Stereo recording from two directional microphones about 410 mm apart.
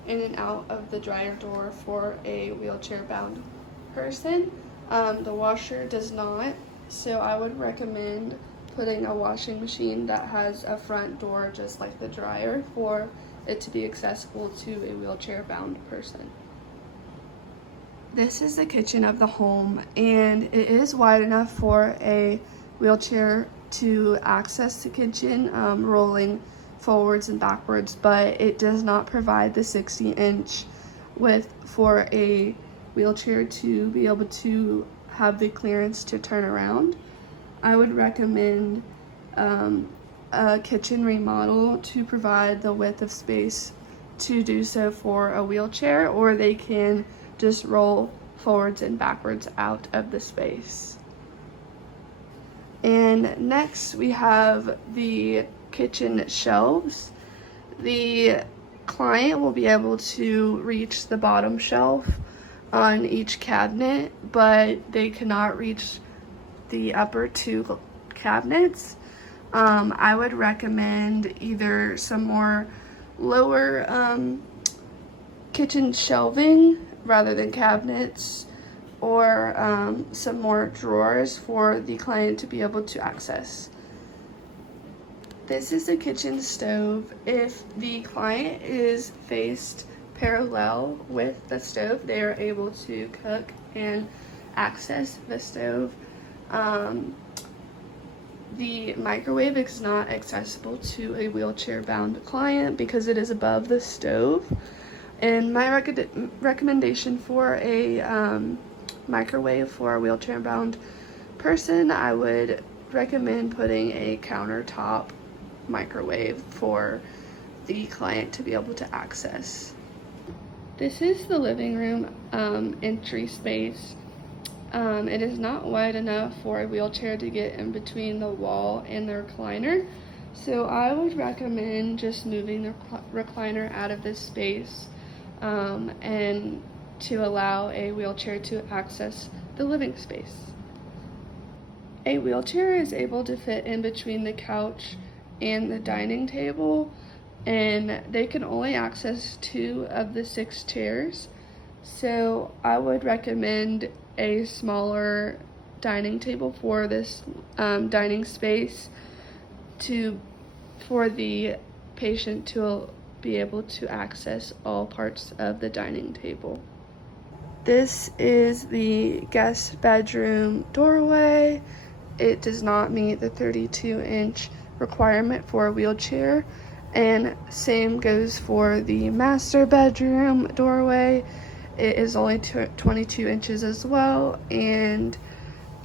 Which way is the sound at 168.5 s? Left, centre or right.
Left.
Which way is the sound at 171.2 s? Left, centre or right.
Centre.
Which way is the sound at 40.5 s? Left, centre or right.
Centre.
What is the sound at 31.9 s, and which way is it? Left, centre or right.
Speech, centre.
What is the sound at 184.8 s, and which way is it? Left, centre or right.
Speech, centre.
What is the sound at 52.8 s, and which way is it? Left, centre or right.
A woman's voice, centre.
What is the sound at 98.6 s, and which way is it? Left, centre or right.
Speech, left.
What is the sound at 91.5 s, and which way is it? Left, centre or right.
Speech, left.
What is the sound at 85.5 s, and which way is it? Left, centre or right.
A woman's voice, centre.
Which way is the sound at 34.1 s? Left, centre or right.
Centre.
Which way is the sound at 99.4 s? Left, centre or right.
Centre.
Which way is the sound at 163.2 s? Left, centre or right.
Centre.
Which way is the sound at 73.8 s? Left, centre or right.
Centre.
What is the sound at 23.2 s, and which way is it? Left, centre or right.
Speech, centre.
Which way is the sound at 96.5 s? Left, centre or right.
Centre.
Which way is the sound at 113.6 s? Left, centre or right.
Left.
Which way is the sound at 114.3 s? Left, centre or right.
Centre.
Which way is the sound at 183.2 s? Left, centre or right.
Left.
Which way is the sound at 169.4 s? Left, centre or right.
Centre.